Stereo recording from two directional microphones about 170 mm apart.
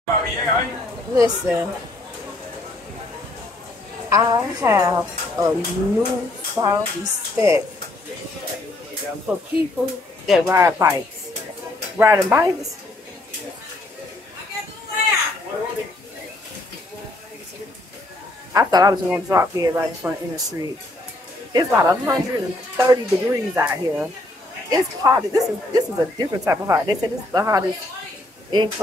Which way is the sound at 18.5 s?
20° right (ahead or behind).